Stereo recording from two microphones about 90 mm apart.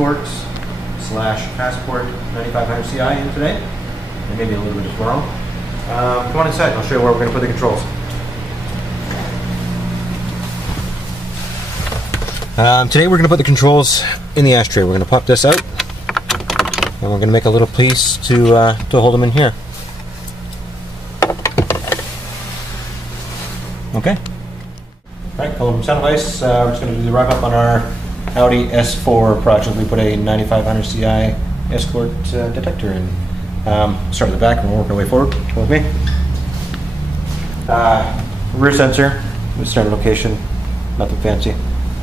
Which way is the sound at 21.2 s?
30° left (ahead or behind).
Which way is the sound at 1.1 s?
10° left (ahead or behind).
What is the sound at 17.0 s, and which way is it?
Speech, 50° left (ahead or behind).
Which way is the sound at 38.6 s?
20° right (ahead or behind).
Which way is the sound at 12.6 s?
45° left (ahead or behind).